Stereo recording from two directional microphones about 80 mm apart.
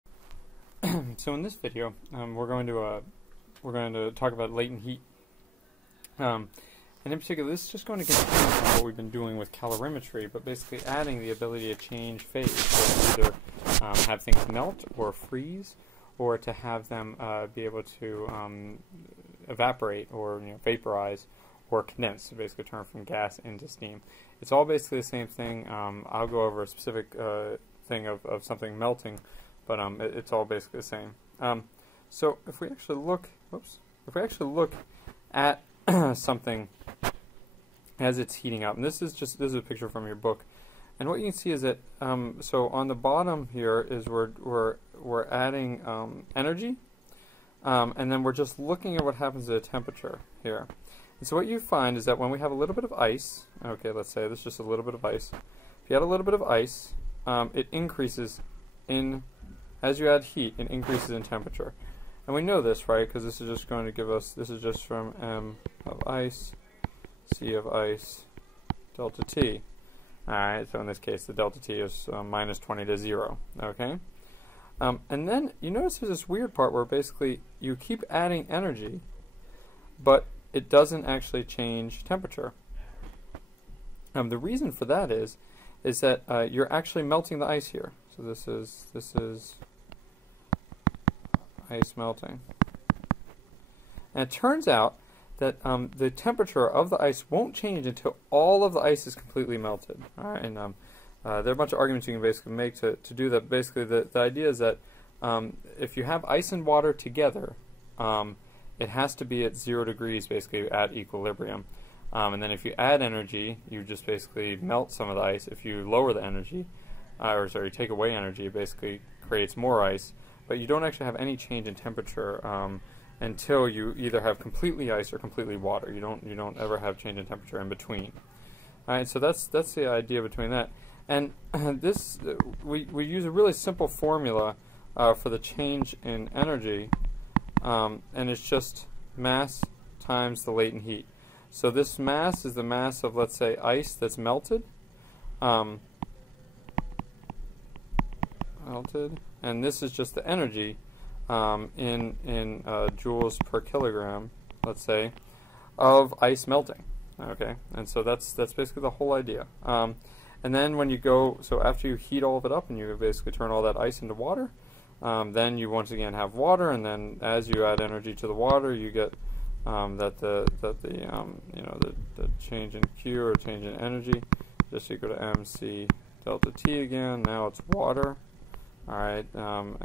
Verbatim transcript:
So in this video, um, we're going to uh, we're going to talk about latent heat, um, and in particular, this is just going to continue on what we've been doing with calorimetry, but basically adding the ability to change phase, so either um, have things melt or freeze, or to have them uh, be able to um, evaporate or you know, vaporize or condense, so basically turn from gas into steam. It's all basically the same thing. Um, I'll go over a specific uh, thing of, of something melting. But um, it, it's all basically the same. Um, so if we actually look, whoops, if we actually look at something as it's heating up, and this is just this is a picture from your book, and what you can see is that um, so on the bottom here is we're we're we're adding um, energy, um, and then we're just looking at what happens to the temperature here. And so what you find is that when we have a little bit of ice, okay, let's say this is just a little bit of ice. If you add a little bit of ice, um, it increases in As you add heat, it increases in temperature. And we know this, right, because this is just going to give us, this is just from M of ice, C of ice, delta T. Alright, so in this case, the delta T is uh, minus twenty to zero, okay? Um, and then you notice there's this weird part where basically you keep adding energy, but it doesn't actually change temperature. Um, the reason for that is, is that uh, you're actually melting the ice here. So this is, this is ice melting. And it turns out that um, the temperature of the ice won't change until all of the ice is completely melted. All right, and um, uh, there are a bunch of arguments you can basically make to, to do that. Basically, the, the idea is that um, if you have ice and water together, um, it has to be at zero degrees, basically at equilibrium. Um, and then if you add energy, you just basically melt some of the ice. If you lower the energy, uh, or sorry, take away energy, it basically creates more ice. But you don't actually have any change in temperature um, until you either have completely ice or completely water. You don't you don't ever have change in temperature in between. All right, so that's that's the idea between that. And uh, this uh, we we use a really simple formula uh, for the change in energy, um, and it's just mass times the latent heat. So this mass is the mass of, let's say, ice that's melted, um, melted, and this is just the energy um, in in uh, joules per kilogram, let's say, of ice melting. Okay, and so that's that's basically the whole idea. Um, and then when you go, so after you heat all of it up and you basically turn all that ice into water, um, then you once again have water, and then as you add energy to the water, you get Um, that the that the um, you know the, the change in Q or change in energy just equal to M C delta T again. Now it's water. All right. Um,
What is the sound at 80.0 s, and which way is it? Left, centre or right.
Speech, left.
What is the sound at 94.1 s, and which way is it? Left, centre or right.
Speech, left.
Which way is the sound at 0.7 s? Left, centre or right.
Left.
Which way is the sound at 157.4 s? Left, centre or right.
Left.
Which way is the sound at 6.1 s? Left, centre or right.
Left.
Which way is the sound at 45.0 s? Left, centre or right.
Left.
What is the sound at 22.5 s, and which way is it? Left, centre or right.
A woman's voice, left.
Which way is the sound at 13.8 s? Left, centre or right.
Left.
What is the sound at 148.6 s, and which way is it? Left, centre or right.
Speech, left.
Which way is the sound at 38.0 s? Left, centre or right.
Left.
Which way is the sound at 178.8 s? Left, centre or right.
Left.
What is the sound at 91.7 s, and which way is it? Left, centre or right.
Speech, left.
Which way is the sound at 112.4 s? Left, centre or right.
Left.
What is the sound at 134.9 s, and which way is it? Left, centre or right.
Speech, left.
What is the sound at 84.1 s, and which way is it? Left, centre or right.
Speech, left.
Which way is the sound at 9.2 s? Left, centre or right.
Left.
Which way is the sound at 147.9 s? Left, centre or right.
Centre.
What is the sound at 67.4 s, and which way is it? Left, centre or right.
Speech, left.